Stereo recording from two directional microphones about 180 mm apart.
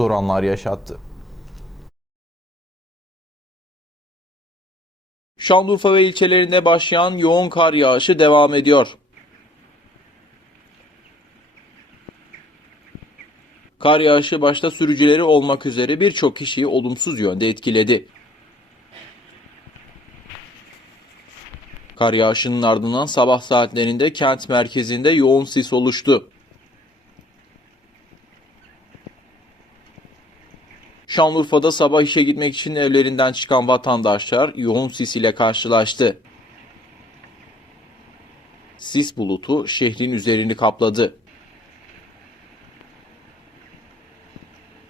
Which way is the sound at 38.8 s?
25° left (ahead or behind).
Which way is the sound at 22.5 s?
25° left (ahead or behind).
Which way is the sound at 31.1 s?
25° left (ahead or behind).